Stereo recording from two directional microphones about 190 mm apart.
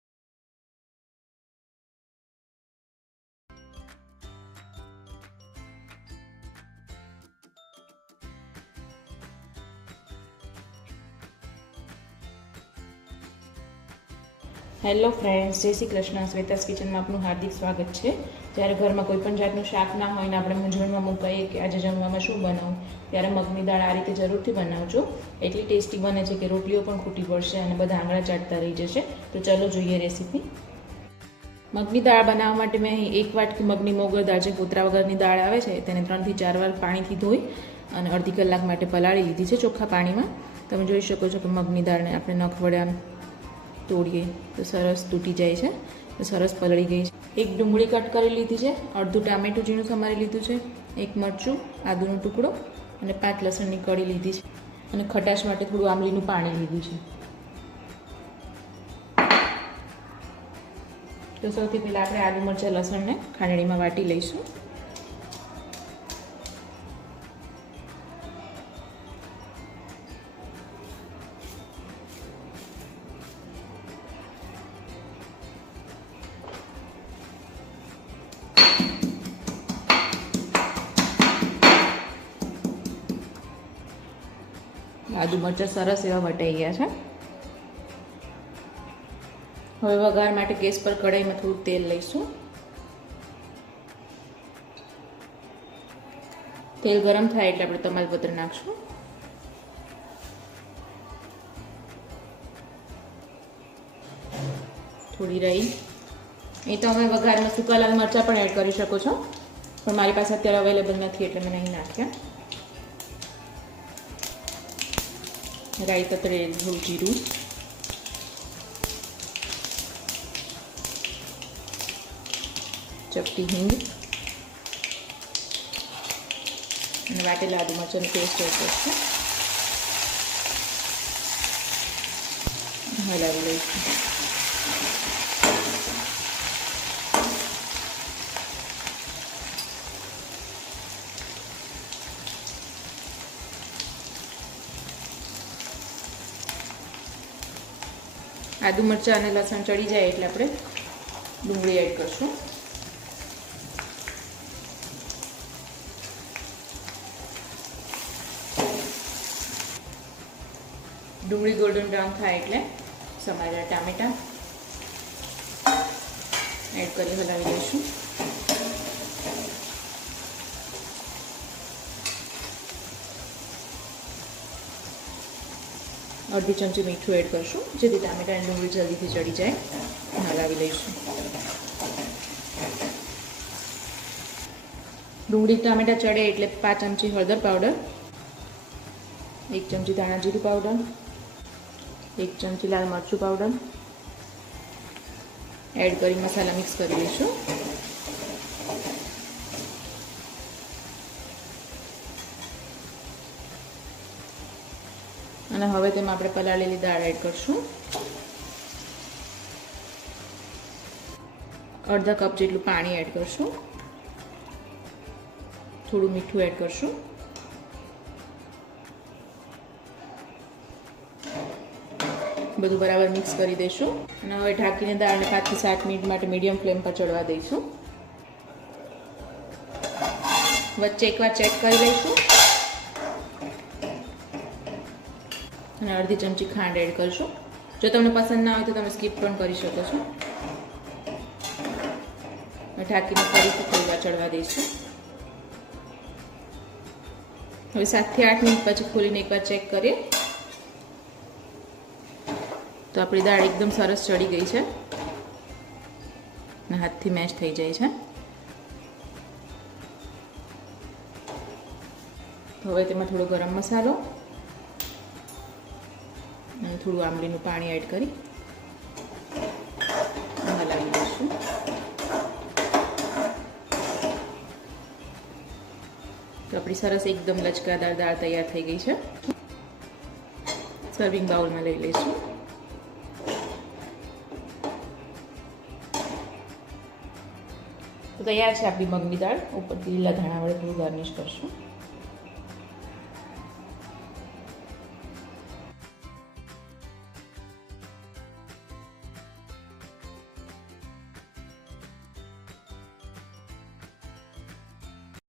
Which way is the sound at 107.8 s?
25° right (ahead or behind).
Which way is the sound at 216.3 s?
40° right (ahead or behind).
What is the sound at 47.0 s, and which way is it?
A woman's voice, 40° right (ahead or behind).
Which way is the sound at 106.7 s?
45° right (ahead or behind).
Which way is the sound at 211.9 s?
50° right (ahead or behind).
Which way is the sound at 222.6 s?
50° right (ahead or behind).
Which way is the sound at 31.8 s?
35° right (ahead or behind).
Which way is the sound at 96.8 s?
30° right (ahead or behind).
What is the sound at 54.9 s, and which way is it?
A woman's voice, 30° right (ahead or behind).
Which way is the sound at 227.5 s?
5° right (ahead or behind).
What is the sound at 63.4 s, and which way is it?
A woman's voice, 50° right (ahead or behind).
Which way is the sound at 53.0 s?
45° right (ahead or behind).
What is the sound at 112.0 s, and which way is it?
A woman's voice, 40° right (ahead or behind).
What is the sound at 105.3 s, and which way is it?
A woman's voice, 35° right (ahead or behind).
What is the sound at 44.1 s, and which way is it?
A woman's voice, 45° right (ahead or behind).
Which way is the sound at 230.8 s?
45° right (ahead or behind).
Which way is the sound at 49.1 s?
45° right (ahead or behind).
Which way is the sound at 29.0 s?
50° left (ahead or behind).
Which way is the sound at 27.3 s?
50° left (ahead or behind).